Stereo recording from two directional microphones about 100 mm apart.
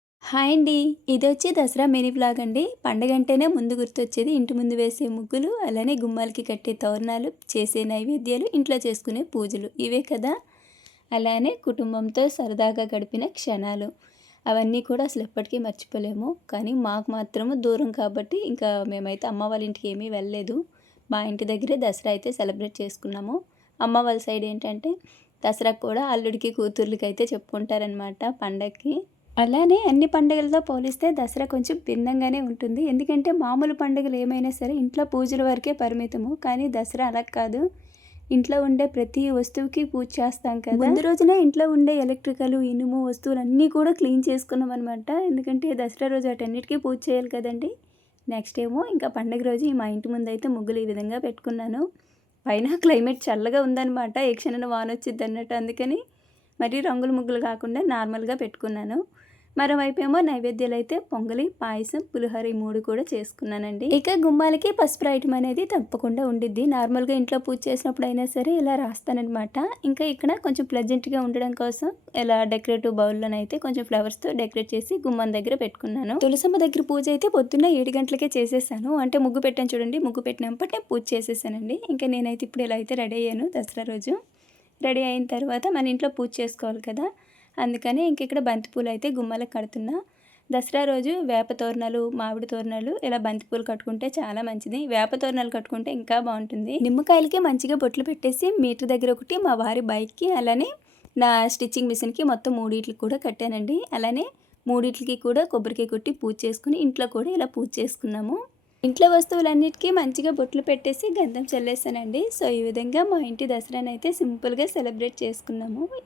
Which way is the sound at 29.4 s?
50° left (ahead or behind).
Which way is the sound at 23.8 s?
30° left (ahead or behind).